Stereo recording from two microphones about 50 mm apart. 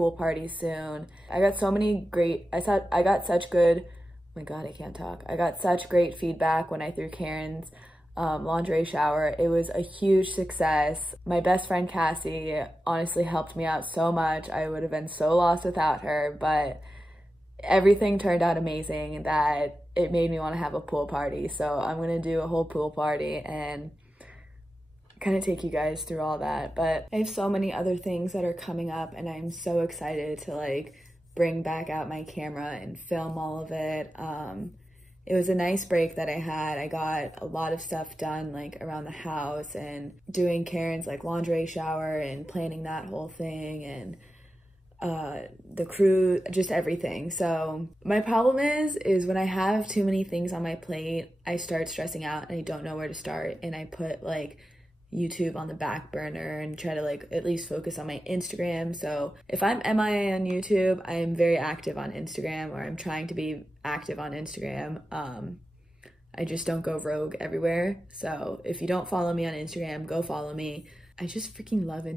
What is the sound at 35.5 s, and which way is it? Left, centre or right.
Speech, centre.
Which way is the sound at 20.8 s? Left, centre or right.
Right.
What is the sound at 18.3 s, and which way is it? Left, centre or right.
Speech, centre.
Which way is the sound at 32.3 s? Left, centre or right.
Centre.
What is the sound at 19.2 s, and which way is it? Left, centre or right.
Speech, right.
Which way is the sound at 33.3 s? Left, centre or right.
Centre.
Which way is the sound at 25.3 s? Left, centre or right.
Centre.